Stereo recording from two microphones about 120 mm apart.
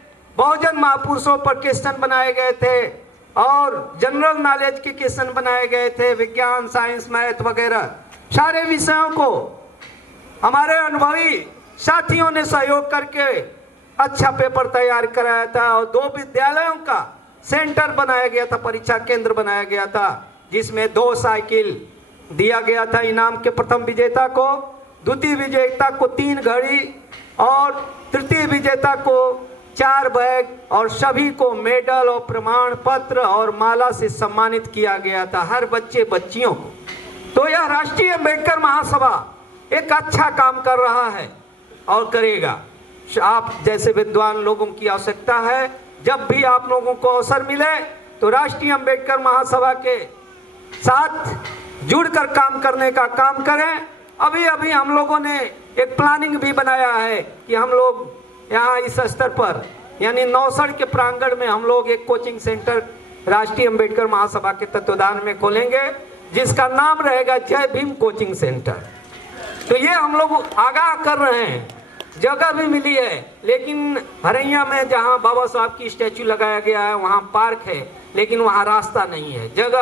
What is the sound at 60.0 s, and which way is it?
A man's voice, 15° left (ahead or behind).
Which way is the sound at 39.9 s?
15° left (ahead or behind).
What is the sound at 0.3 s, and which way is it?
A man's voice, 15° left (ahead or behind).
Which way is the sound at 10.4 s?
20° left (ahead or behind).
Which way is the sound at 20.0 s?
20° left (ahead or behind).